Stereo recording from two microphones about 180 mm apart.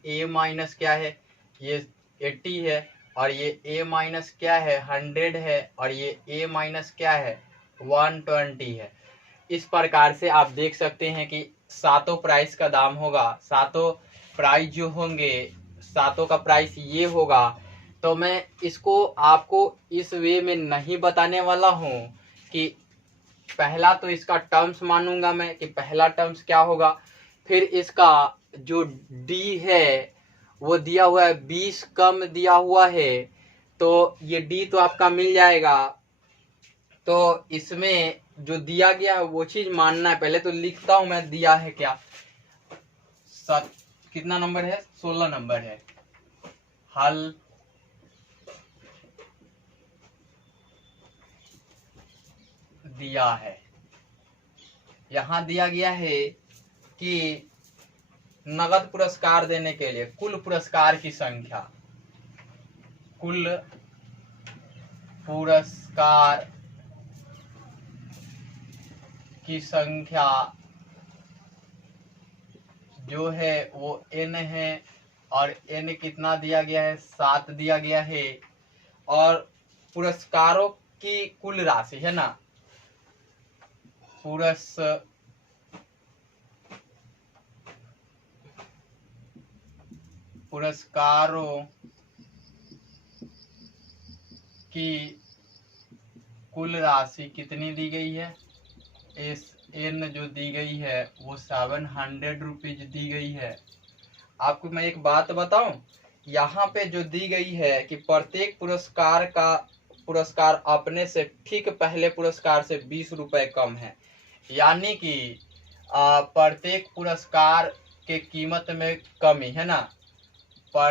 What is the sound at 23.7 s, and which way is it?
Speech, 15° right (ahead or behind).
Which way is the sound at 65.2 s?
25° right (ahead or behind).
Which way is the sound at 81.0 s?
20° right (ahead or behind).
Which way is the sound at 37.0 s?
25° right (ahead or behind).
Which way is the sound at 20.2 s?
25° right (ahead or behind).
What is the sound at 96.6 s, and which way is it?
Speech, 20° right (ahead or behind).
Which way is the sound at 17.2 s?
10° right (ahead or behind).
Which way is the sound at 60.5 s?
20° right (ahead or behind).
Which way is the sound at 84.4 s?
25° right (ahead or behind).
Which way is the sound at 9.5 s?
5° right (ahead or behind).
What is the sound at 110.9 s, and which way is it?
Speech, 35° right (ahead or behind).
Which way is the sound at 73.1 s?
20° right (ahead or behind).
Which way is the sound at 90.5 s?
25° right (ahead or behind).